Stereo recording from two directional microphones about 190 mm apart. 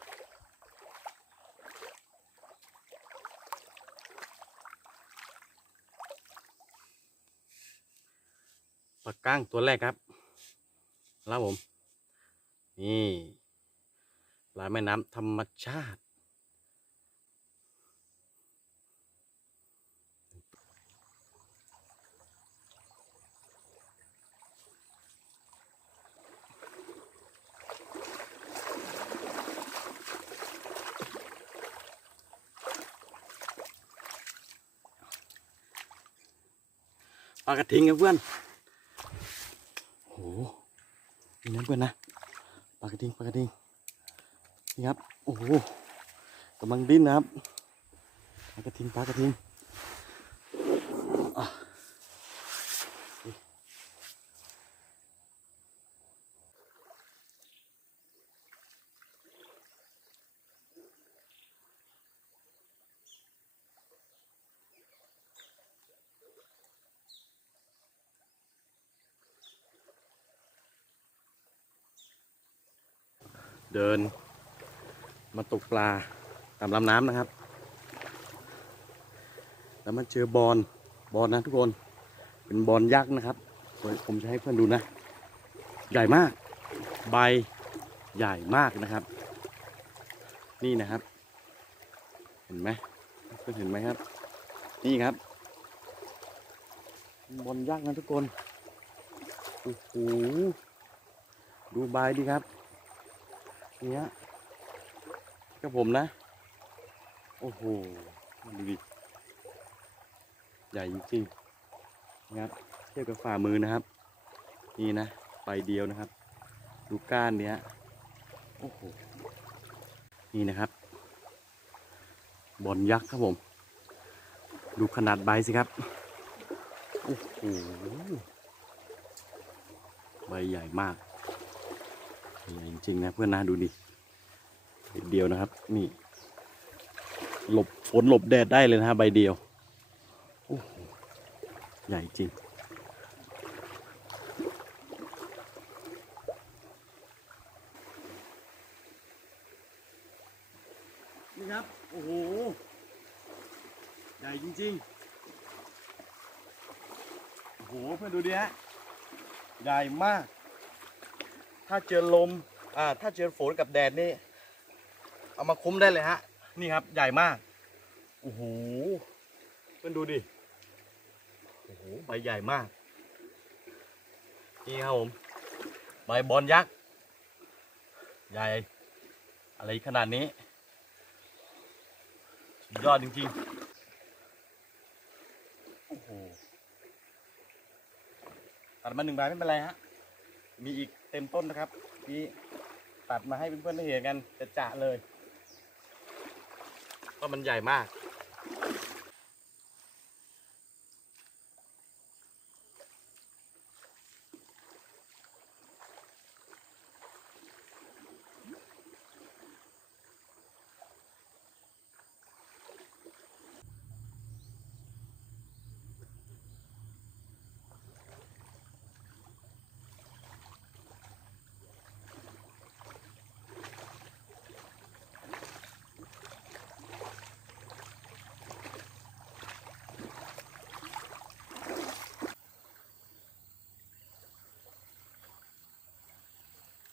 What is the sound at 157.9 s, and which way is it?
Speech, 10° left (ahead or behind).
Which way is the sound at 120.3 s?
10° left (ahead or behind).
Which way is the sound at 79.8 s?
15° left (ahead or behind).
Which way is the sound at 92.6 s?
5° left (ahead or behind).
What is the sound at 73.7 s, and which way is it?
Speech, 5° left (ahead or behind).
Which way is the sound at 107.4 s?
10° right (ahead or behind).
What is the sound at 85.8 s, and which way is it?
Boat, 10° left (ahead or behind).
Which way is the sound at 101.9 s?
15° right (ahead or behind).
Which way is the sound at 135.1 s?
10° left (ahead or behind).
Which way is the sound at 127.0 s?
5° left (ahead or behind).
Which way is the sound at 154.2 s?
15° left (ahead or behind).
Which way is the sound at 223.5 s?
Centre (ahead or behind).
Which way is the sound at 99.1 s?
15° left (ahead or behind).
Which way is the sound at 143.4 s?
5° left (ahead or behind).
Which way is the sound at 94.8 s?
Centre (ahead or behind).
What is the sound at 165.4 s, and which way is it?
Speech, 5° left (ahead or behind).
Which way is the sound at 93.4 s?
10° left (ahead or behind).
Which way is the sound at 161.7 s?
5° left (ahead or behind).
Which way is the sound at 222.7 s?
Centre (ahead or behind).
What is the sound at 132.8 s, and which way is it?
Speech, 15° left (ahead or behind).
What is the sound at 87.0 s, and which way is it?
Speech, 10° left (ahead or behind).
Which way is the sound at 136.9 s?
5° right (ahead or behind).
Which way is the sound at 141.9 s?
15° left (ahead or behind).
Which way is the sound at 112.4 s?
5° left (ahead or behind).